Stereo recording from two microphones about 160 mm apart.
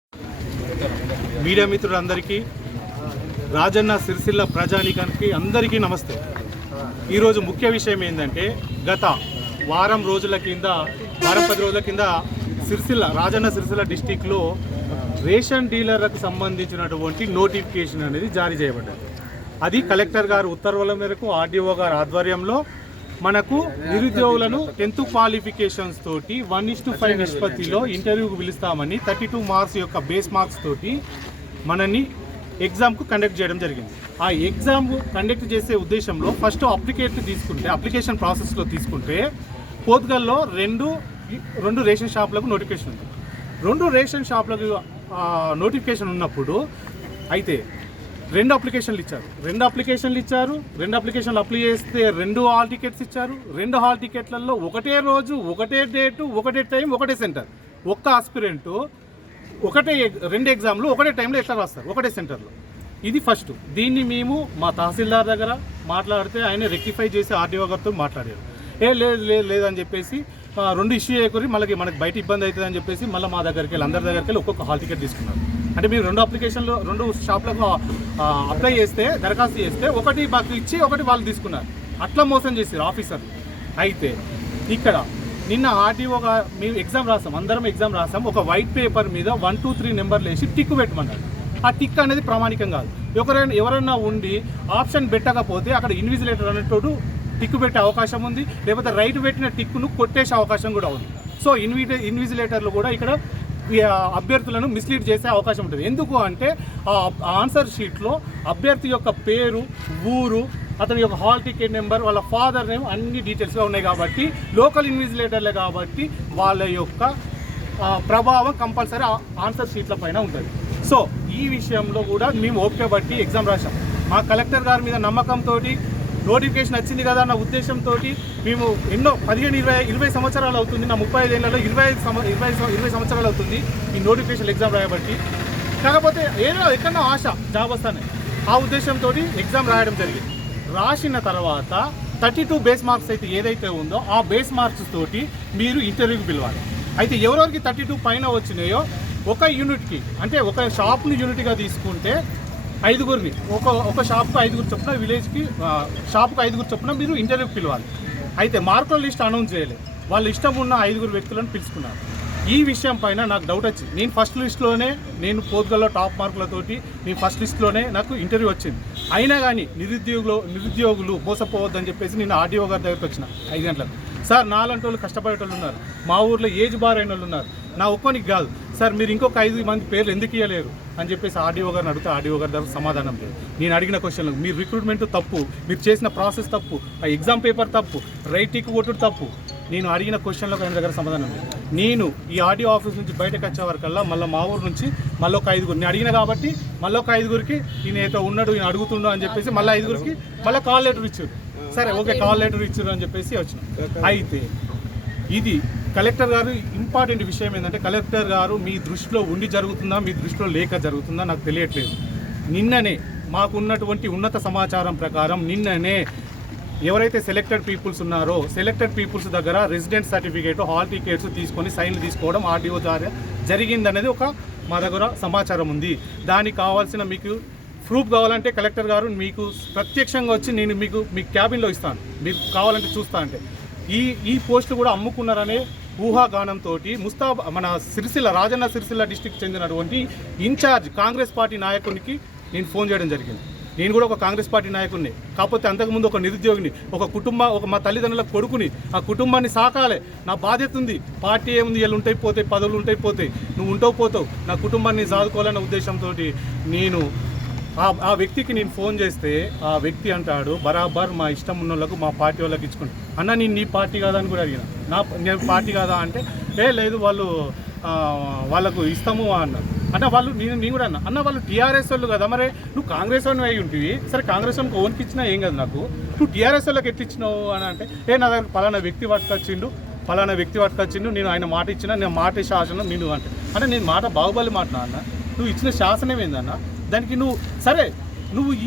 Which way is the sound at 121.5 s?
15° right (ahead or behind).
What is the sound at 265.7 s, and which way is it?
Speech, 5° right (ahead or behind).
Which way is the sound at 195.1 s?
10° right (ahead or behind).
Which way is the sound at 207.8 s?
10° right (ahead or behind).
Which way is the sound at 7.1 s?
5° right (ahead or behind).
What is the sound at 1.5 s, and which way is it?
Speech, centre (ahead or behind).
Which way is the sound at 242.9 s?
5° right (ahead or behind).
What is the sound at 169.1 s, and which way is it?
Speech, 10° right (ahead or behind).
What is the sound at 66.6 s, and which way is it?
Speech, 5° right (ahead or behind).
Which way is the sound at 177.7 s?
5° right (ahead or behind).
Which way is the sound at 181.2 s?
5° right (ahead or behind).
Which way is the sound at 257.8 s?
10° right (ahead or behind).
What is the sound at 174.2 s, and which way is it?
Speech, 10° right (ahead or behind).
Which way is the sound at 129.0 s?
10° right (ahead or behind).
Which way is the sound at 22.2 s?
10° right (ahead or behind).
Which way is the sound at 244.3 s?
5° right (ahead or behind).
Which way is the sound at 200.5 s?
10° right (ahead or behind).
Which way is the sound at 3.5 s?
Centre (ahead or behind).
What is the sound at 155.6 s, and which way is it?
Speech, centre (ahead or behind).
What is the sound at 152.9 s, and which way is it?
Speech, 10° right (ahead or behind).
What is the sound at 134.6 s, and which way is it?
Speech, 10° right (ahead or behind).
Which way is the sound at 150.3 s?
10° right (ahead or behind).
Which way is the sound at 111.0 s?
10° right (ahead or behind).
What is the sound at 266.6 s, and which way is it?
Speech, 5° right (ahead or behind).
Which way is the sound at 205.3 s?
5° right (ahead or behind).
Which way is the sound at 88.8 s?
10° right (ahead or behind).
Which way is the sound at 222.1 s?
5° right (ahead or behind).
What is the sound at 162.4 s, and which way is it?
Speech, 10° right (ahead or behind).